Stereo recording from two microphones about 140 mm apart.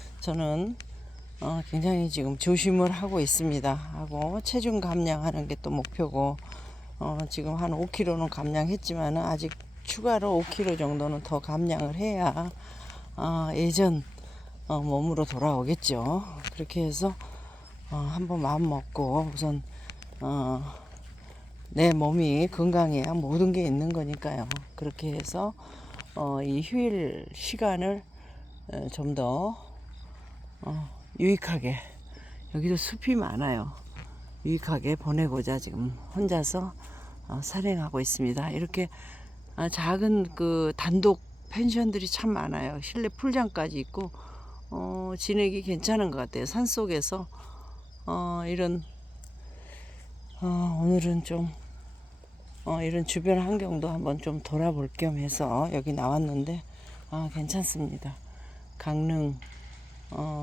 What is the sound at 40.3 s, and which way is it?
Speech, 5° right (ahead or behind).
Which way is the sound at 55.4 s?
Centre (ahead or behind).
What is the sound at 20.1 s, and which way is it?
Speech, 5° left (ahead or behind).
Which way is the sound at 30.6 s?
Centre (ahead or behind).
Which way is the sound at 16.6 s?
Centre (ahead or behind).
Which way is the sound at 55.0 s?
15° right (ahead or behind).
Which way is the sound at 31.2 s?
15° right (ahead or behind).